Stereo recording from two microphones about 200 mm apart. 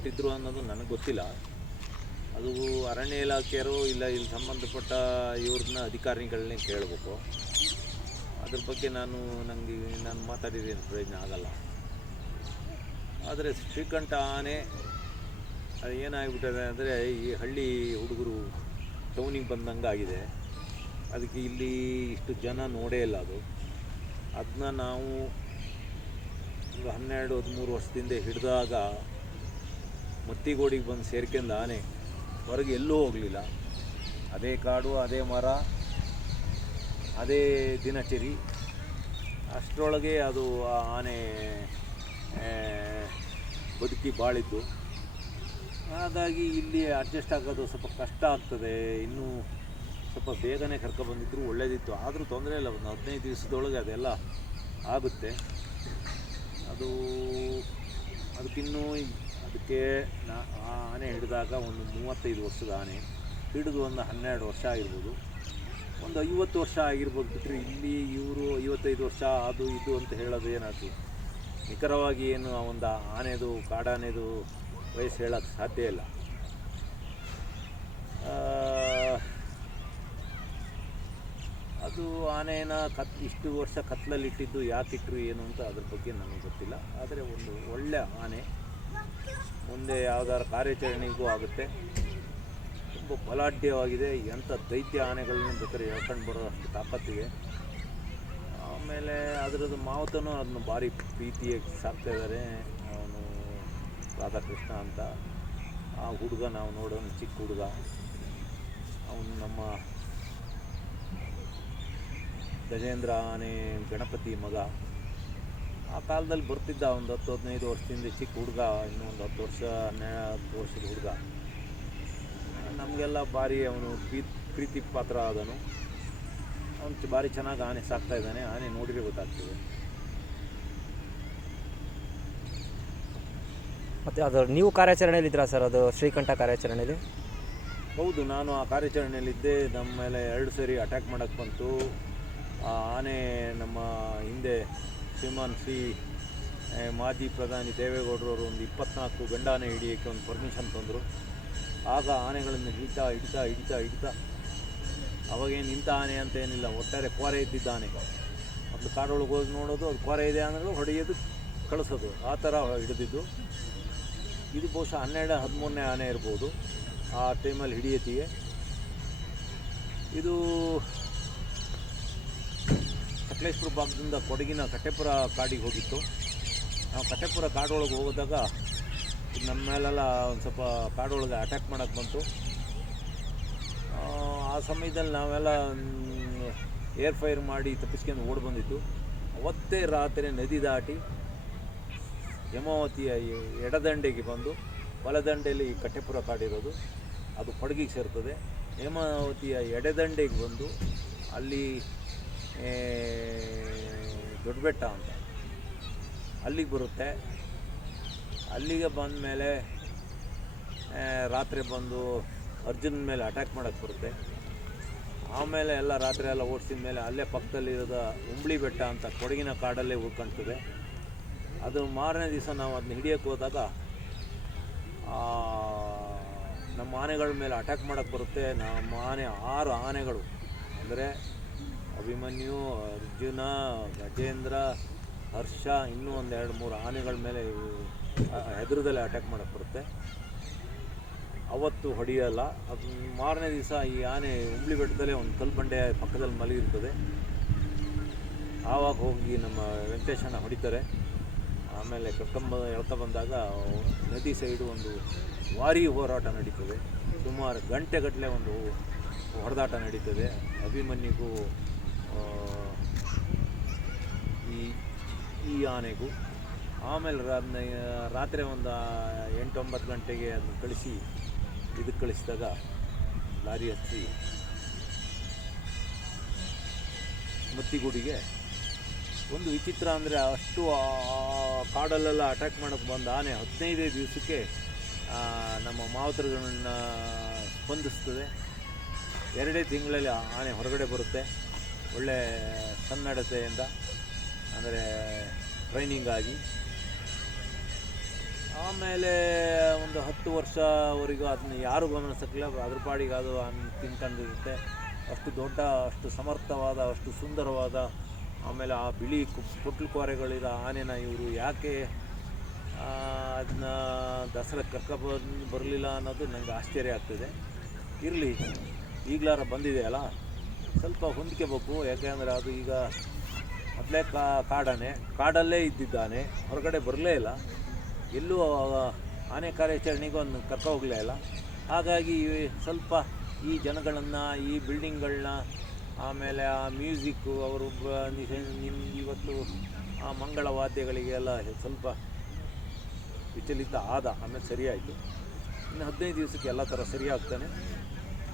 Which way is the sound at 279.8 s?
10° right (ahead or behind).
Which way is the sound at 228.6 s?
Centre (ahead or behind).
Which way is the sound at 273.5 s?
10° right (ahead or behind).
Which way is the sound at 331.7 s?
10° right (ahead or behind).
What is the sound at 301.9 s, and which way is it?
Speech, 10° right (ahead or behind).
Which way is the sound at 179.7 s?
10° right (ahead or behind).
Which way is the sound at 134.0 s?
10° right (ahead or behind).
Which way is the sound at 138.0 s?
5° right (ahead or behind).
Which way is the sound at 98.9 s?
10° right (ahead or behind).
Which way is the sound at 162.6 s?
10° right (ahead or behind).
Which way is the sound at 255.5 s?
10° right (ahead or behind).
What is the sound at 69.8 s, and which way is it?
Speech, 10° right (ahead or behind).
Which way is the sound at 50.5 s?
10° right (ahead or behind).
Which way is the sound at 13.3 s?
Centre (ahead or behind).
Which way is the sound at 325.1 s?
10° right (ahead or behind).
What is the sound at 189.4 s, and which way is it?
Speech, 10° right (ahead or behind).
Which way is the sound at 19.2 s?
Centre (ahead or behind).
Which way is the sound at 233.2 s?
10° right (ahead or behind).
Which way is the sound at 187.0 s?
10° right (ahead or behind).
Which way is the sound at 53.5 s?
5° right (ahead or behind).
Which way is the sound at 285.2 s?
10° right (ahead or behind).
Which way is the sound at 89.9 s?
10° right (ahead or behind).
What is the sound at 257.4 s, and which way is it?
Speech, 10° right (ahead or behind).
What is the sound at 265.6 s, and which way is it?
Speech, 5° right (ahead or behind).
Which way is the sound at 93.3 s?
10° right (ahead or behind).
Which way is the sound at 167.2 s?
10° right (ahead or behind).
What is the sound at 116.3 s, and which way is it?
Speech, 10° right (ahead or behind).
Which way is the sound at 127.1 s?
10° right (ahead or behind).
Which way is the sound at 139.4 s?
10° right (ahead or behind).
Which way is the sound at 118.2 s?
10° right (ahead or behind).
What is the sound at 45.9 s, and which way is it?
Speech, 10° right (ahead or behind).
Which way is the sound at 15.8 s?
Centre (ahead or behind).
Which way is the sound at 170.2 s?
10° right (ahead or behind).